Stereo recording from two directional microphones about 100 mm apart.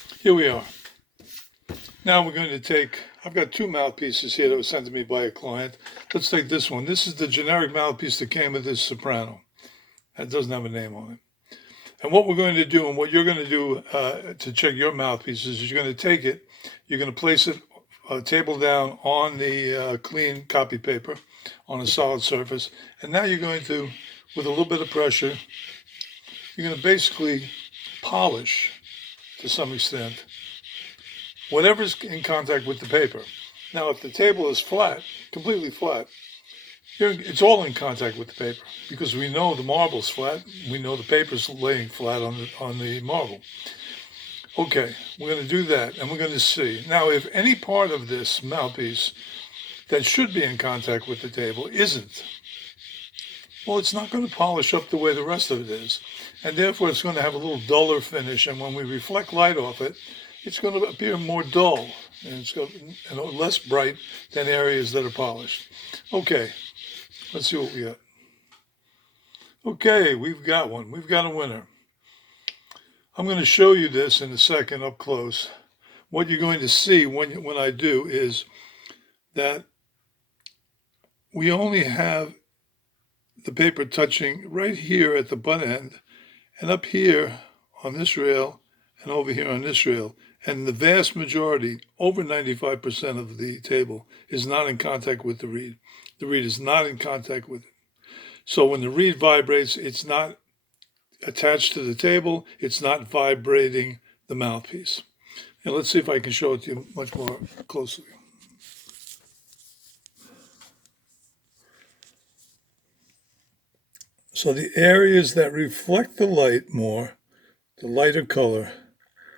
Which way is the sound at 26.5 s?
45° right (ahead or behind).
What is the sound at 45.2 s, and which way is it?
Speech, 40° right (ahead or behind).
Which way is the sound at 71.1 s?
45° right (ahead or behind).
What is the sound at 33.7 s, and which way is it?
Speech, 45° right (ahead or behind).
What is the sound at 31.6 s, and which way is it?
Speech, 45° right (ahead or behind).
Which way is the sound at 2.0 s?
50° right (ahead or behind).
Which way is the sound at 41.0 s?
40° right (ahead or behind).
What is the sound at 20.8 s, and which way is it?
A man's voice, 45° right (ahead or behind).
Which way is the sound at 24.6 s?
45° right (ahead or behind).